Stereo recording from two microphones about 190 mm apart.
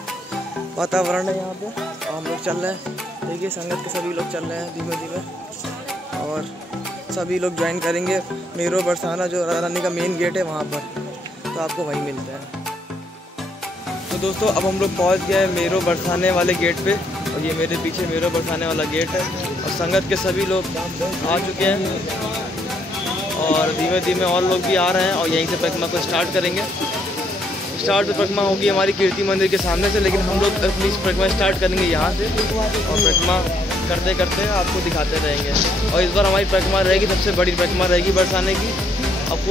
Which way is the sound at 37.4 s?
5° left (ahead or behind).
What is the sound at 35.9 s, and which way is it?
Speech, 5° left (ahead or behind).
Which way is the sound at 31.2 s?
5° left (ahead or behind).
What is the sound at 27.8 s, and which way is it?
Speech, centre (ahead or behind).